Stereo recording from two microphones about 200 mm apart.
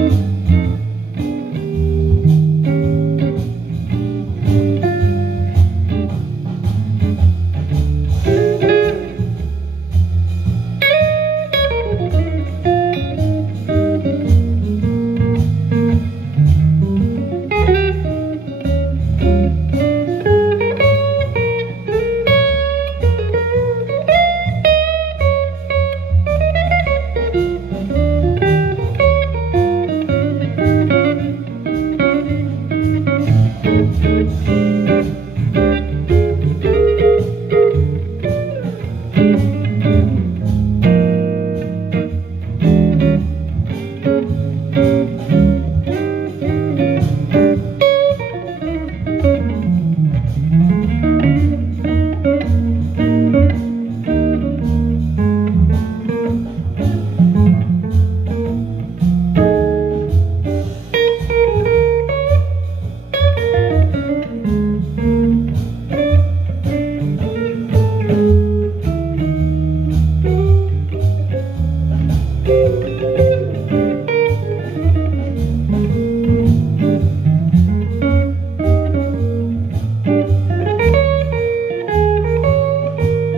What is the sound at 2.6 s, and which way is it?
Music, 55° right (ahead or behind).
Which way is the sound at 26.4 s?
45° right (ahead or behind).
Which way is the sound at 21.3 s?
50° right (ahead or behind).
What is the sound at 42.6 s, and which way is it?
Music, 50° right (ahead or behind).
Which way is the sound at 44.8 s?
50° right (ahead or behind).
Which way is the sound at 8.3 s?
50° right (ahead or behind).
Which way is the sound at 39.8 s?
50° right (ahead or behind).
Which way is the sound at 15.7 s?
50° right (ahead or behind).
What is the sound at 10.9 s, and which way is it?
Music, 50° right (ahead or behind).